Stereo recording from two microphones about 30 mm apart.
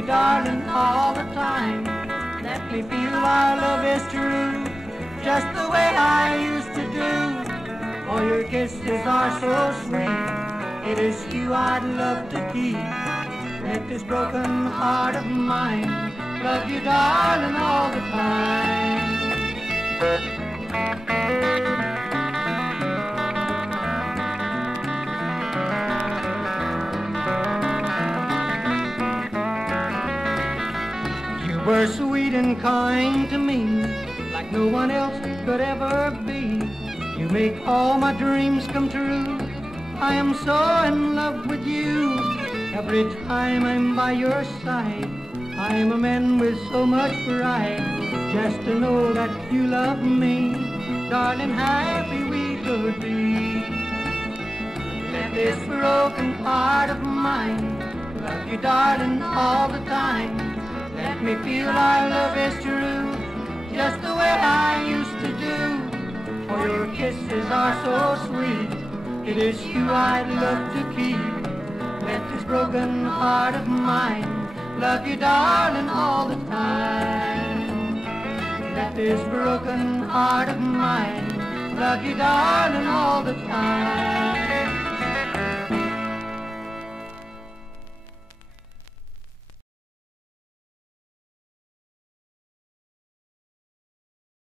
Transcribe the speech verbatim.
darling, all the time. Let me feel our love is true, just the way I used to do. Oh, your kisses are so sweet, it is you I'd love to keep. Let this broken heart of mine love you, darling, all the time. You were sweet and kind to me, like no one else could ever be. You make all my dreams come true. I am so in love with you. Every time I'm by your side, I am a man with so much pride. Just to know that you love me, darling, happy we could be. Let this broken heart of mine love you, darling, all the time. Let me feel our love is true, just the way I used to do. For your kisses are so sweet, it is you I'd love to keep. Let this broken heart of mine love you, darling, all the time. Let this broken heart of mine love you, darling, all the time.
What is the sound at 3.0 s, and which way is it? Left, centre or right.
Music, centre.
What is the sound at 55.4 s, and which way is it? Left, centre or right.
Music, centre.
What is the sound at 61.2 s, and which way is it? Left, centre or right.
Music, centre.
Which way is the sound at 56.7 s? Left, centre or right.
Centre.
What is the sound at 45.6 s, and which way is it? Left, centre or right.
Music, centre.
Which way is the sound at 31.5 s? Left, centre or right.
Centre.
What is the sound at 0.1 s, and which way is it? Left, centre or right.
Music, centre.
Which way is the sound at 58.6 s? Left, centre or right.
Centre.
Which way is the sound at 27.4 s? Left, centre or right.
Centre.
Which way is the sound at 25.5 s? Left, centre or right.
Centre.